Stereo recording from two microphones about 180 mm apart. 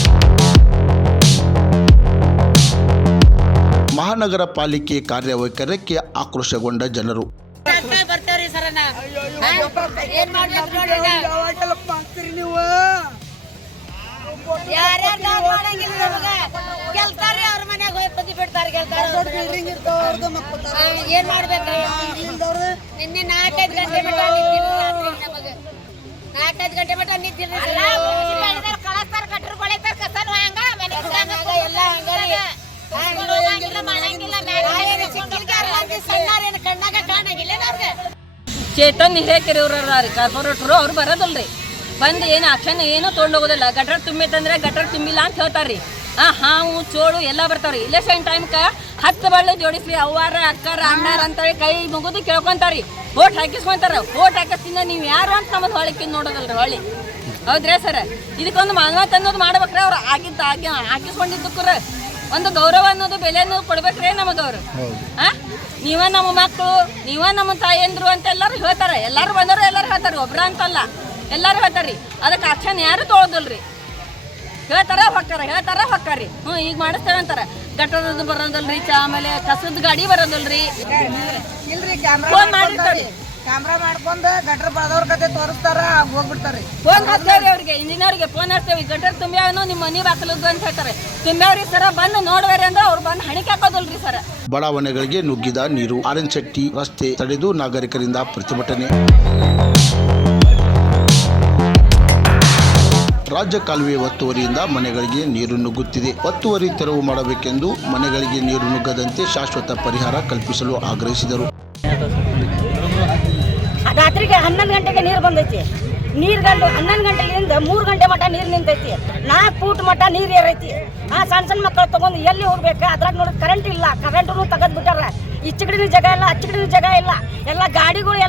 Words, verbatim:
ಮಹಾನಗರ ಪಾಲಿಕೆ ಕಾರ್ಯವೈಖರ್ಯಕ್ಕೆ ಆಕ್ರೋಶಗೊಂಡ ಜನರು. ಏನ್ ಮಾಡ್ಬೇಕ್ರಿ? ನಿನ್ನೆ ನಾಲ್ಕೈದು ಗಂಟೆ ಮಟ್ಟ ನಮಗೆ ನಾಲ್ಕೈದು ಗಂಟೆ ಮಟ್ಟ ನಿಂತಿಲ್ಲ. ಕಳಸ್ತಾರ ಕಟ್ರು ಕೊಳೆತಾರ ಕಸನು ಹಂಗ ಎಲ್ಲ ಚೇತನ್ ಹಿರೇಕೆರೆಯವ್ರಿ ಕಾರ್ಪೊರೇಟರು ಅವ್ರು ಬರೋದಲ್ರಿ. ಬಂದು ಏನು ಆಕ್ಷನ್ ಏನೂ ತೊಗೊಂಡೋಗೋದಿಲ್ಲ. ಗಟ್ರ ತುಂಬಿತಂದ್ರೆ ಗಟ್ರ ತುಂಬಿಲ್ಲ ಅಂತ ಹೇಳ್ತಾರ್ರಿ. ಆ ಹಾವು ಚೋಳು ಎಲ್ಲ ಬರ್ತಾವ್ರಿ. ಇಲೆಕ್ಷನ್ ಟೈಮ್ಕ ಹತ್ತು ಬಳ್ಳಿ ಜೋಡಿಸ್ರಿ ಅವ್ವಾರ ಅಕ್ಕಾರ ಅಣ್ಣಾರ ಅಂತೇಳಿ ಕೈ ಮುಗಿದು ಕೇಳ್ಕೊಂತಾರಿ. ಓಟ್ ಹಾಕಿಸ್ಕೊಂತಾರ. ಓಟ್ ಹಾಕಿಸ್ತಿಂದ ನೀವು ಯಾರು ಅಂತ ನಮ್ಮದು ಹೊಳಿಕೆ ನೋಡೋದಲ್ರಿ ಹೊಳಿ. ಹೌದ್ರಿ ಸರ್? ಇದಕ್ಕೊಂದು ಮಾನವತೆ ಅನ್ನೋದು ಮಾಡ್ಬೇಕ್ರಿ. ಅವ್ರು ಆಗಿದ್ದ ಆಗಿ ಹಾಕಿಸ್ಕೊಂಡಿದ್ದಕ್ಕೂರ ಒಂದು ಗೌರವ ಅನ್ನೋದು ಬೆಲೆ ಅನ್ನೋದು ಕೊಡ್ಬೇಕ್ರಿ ನಮಗೆ ಅವರು. ಆ ನೀವ ನಮ್ಮ ಮಕ್ಕಳು, ನೀವ ನಮ್ಮ ತಾಯಂದ್ರು ಅಂತ ಎಲ್ಲರೂ ಹೇಳ್ತಾರೆ. ಎಲ್ಲರೂ ಬಂದವರು ಎಲ್ಲರೂ ಹೇಳ್ತಾರೆ, ಒಬ್ರ ಅಂತಲ್ಲ ಎಲ್ಲರೂ ಹೇಳ್ತಾರ್ರಿ. ಅದಕ್ಕೆ ಆಕ್ಷನ್ ಯಾರು ತೊಗೊಳೋದಿಲ್ರಿ. ಹೇಳ್ತಾರ ಹೊಕ್ಕಾರ ಹೇಳ್ತಾರ ಹೊಕ್ಕಾರಿ ಹ್ಞೂ ಈಗ ಮಾಡಿಸ್ತೇವೆ ಅಂತಾರೆ. ಗಟ್ಟರದ್ದು ಬರೋದಲ್ರಿ, ಆಮೇಲೆ ಕಸದ ಗಾಡಿ ಬರೋದಲ್ರಿ. ಫೋನ್ ಮಾಡಿರ್ತಾವ್ರಿ, ಕ್ಯಾಮ್ರಾ ಮಾಡ್ಕೊಂಡು ಗಟ್ರ ಬಡದವ್ರ ಕತೆ ತೋರಿಸ್ತಾರ, ಹೋಗ್ಬಿಡ್ತಾರೆ. ಫೋನ್ ಹಚ್ತೇವ್ರಿ ಅವ್ರಿಗೆ, ಇಂಜಿನಿಯರ್ಗೆ ಫೋನ್ ಹಚ್ತೇವಿ. ಗಟ್ರ ತುಂಬ್ಯಾವನು ನಿಮ್ಮ ಮನೆ ಬಾಕಲದ್ದು ಅಂತ ಹೇಳ್ತಾರೆ. ತುಂಬ್ಯಾವ್ರಿ ಸರ ಬಂದು ನೋಡ್ಬೇರಿ ಅಂದ್ರೆ ಅವ್ರು ಬಂದು ಹಣಿಕೆ ಹಾಕೋದಲ್ರಿ ಸರ್. ಬಡಾವಣೆಗಳಿಗೆ ನುಗ್ಗಿದ ನೀರು. ಆರೆಂಜ್ ಶೆಟ್ಟಿ ರಸ್ತೆ ತಡೆದು ನಾಗರಿಕರಿಂದ ಪ್ರತಿಭಟನೆ. ರಾಜ್ಯ ಕಾಲುವೆ ಒತ್ತುವರಿಯಿಂದ ಮನೆಗಳಿಗೆ ನೀರು ನುಗ್ಗುತ್ತಿದೆ. ಒತ್ತುವರಿ ತೆರವು ಮಾಡಬೇಕೆಂದು ಮನೆಗಳಿಗೆ ನೀರು ನುಗ್ಗದಂತೆ ಶಾಶ್ವತ ಪರಿಹಾರ ಕಲ್ಪಿಸಲು ಆಗ್ರಹಿಸಿದರು. ರಾತ್ರಿಗೆ ಹನ್ನೊಂದು ಗಂಟೆಗೆ ನೀರು ಬಂದೈತಿ. ನೀರು ಗಂಟು ಹನ್ನೊಂದು ಗಂಟೆಯಿಂದ ಮೂರು ಗಂಟೆ ಮಟ್ಟ ನೀರು ನಿಂತೈತಿ. ನಾಲ್ಕು ಫೂಟ್ ಮಟ್ಟ ನೀರು ಏರೈತಿ. ಆ ಸಣ್ಣ ಸಣ್ಣ ಮಕ್ಕಳು ತಗೊಂಡು ಎಲ್ಲಿ ಹೋಗ್ಬೇಕು? ಅದ್ರಾಗ ನೋಡಿ ಕರೆಂಟ್ ಇಲ್ಲ, ಕರೆಂಟು ತೆಗೆದು ಬಿಟ್ಟಾರ. ಈಚೆ ಕಡೆ ಜಾಗ ಇಲ್ಲ, ಅಚ್ಚ ಕಡೆ ಜಾಗ ಇಲ್ಲ. ಎಲ್ಲ ಗಾಡಿಗಳು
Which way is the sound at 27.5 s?
10° left (ahead or behind).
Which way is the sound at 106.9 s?
Centre (ahead or behind).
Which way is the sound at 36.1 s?
20° left (ahead or behind).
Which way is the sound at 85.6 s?
10° right (ahead or behind).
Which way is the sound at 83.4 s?
25° right (ahead or behind).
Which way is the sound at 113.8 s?
35° left (ahead or behind).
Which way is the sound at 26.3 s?
20° left (ahead or behind).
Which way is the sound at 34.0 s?
Centre (ahead or behind).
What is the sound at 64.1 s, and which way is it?
Hubbub, centre (ahead or behind).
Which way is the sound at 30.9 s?
15° left (ahead or behind).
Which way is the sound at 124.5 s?
10° left (ahead or behind).